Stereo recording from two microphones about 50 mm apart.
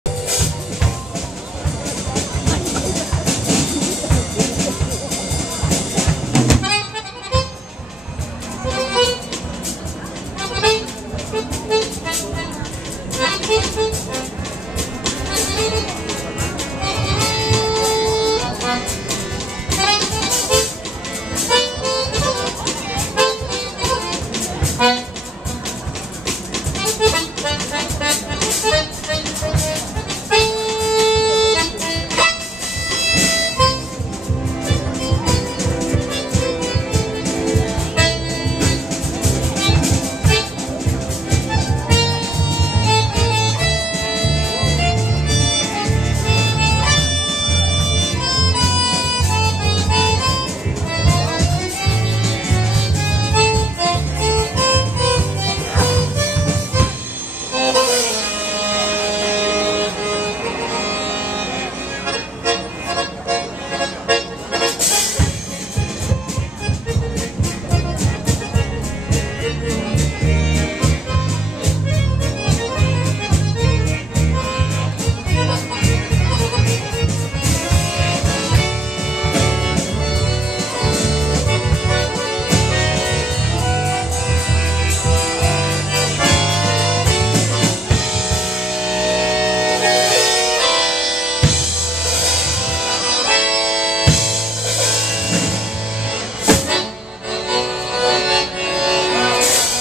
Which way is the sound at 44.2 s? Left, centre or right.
Centre.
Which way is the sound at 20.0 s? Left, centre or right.
Centre.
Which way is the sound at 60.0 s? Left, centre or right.
Right.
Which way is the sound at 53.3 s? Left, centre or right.
Right.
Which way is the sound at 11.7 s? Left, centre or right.
Centre.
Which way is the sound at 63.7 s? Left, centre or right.
Right.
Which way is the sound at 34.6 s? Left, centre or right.
Centre.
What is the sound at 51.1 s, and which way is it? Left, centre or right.
Music, centre.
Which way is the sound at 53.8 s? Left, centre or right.
Right.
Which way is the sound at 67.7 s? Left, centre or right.
Centre.